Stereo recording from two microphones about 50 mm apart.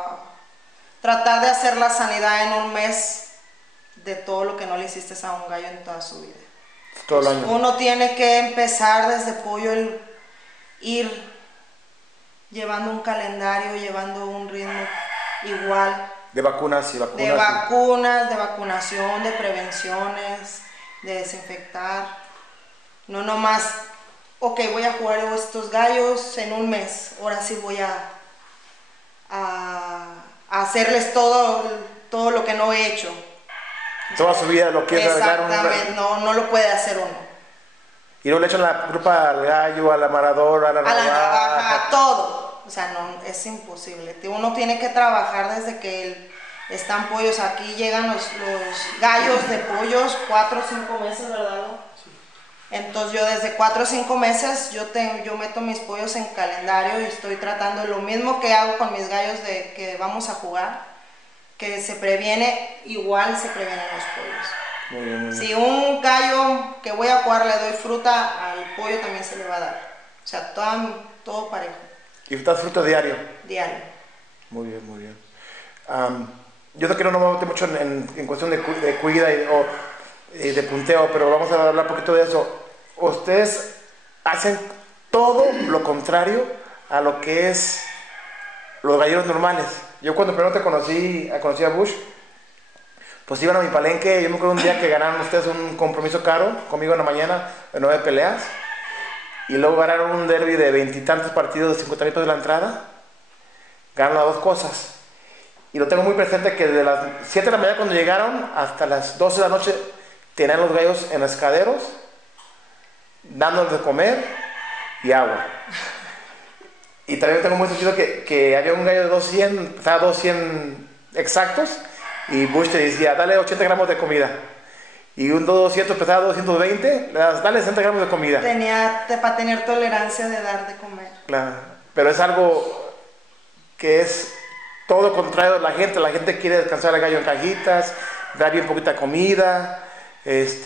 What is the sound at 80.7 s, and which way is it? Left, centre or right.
A man's voice, right.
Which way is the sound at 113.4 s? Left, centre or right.
Right.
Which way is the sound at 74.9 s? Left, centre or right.
Right.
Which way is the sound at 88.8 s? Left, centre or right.
Right.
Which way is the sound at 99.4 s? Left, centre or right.
Right.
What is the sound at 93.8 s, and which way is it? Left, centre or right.
A man's voice, right.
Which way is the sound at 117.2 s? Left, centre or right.
Right.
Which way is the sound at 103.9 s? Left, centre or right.
Right.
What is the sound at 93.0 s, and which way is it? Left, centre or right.
Speech, right.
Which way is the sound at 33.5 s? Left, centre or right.
Centre.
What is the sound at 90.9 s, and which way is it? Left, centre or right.
A man's voice, right.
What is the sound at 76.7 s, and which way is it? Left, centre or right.
A man's voice, right.